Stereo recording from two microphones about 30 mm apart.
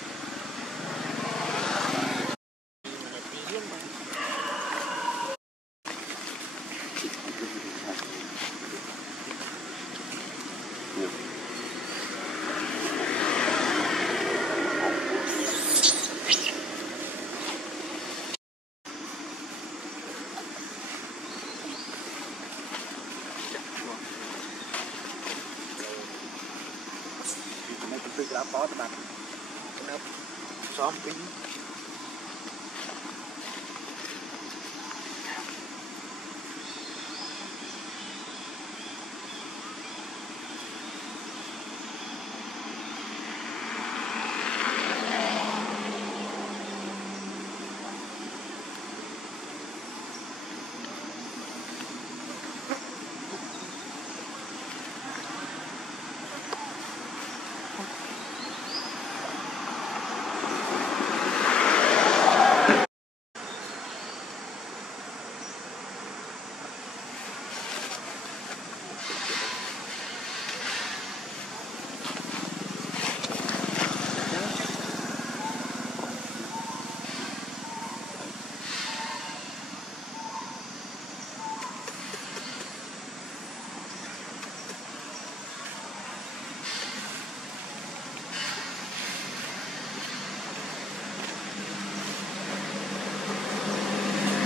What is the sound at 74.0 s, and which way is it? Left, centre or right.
Lawn mower, left.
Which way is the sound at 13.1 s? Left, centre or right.
Left.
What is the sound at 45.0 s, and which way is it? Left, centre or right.
Vehicle, left.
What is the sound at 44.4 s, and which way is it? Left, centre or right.
Vehicle, left.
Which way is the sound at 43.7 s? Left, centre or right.
Centre.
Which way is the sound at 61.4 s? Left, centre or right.
Left.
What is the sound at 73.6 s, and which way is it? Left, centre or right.
Vehicle, left.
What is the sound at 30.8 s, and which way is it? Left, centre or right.
Speech, right.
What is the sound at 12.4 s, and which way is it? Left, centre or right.
Vehicle, centre.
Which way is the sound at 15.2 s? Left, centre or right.
Right.